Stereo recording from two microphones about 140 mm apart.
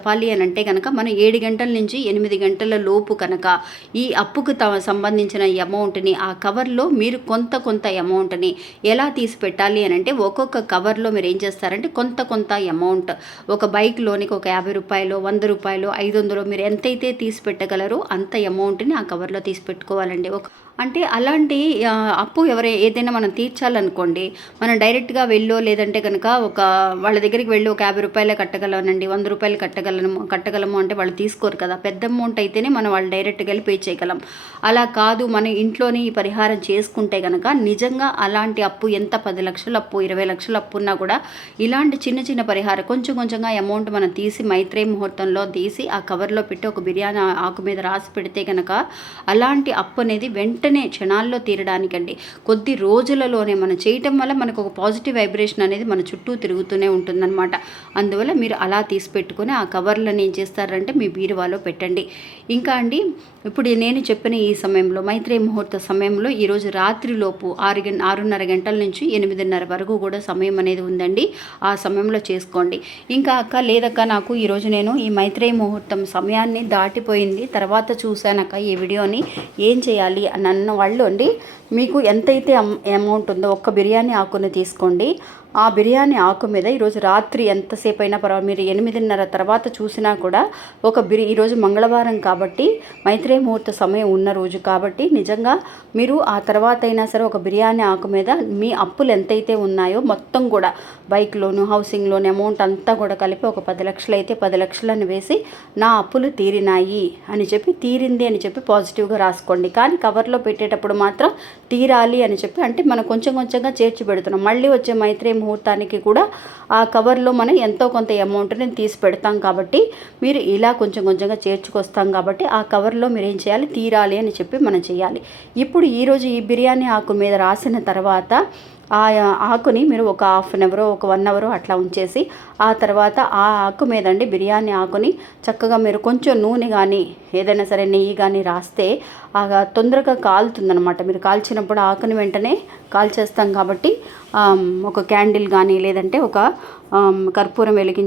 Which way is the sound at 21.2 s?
5° right (ahead or behind).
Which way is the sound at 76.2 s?
15° right (ahead or behind).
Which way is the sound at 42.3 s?
5° right (ahead or behind).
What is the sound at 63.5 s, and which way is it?
A woman's voice, 5° right (ahead or behind).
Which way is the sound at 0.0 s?
5° right (ahead or behind).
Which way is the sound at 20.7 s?
10° right (ahead or behind).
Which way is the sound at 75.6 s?
Centre (ahead or behind).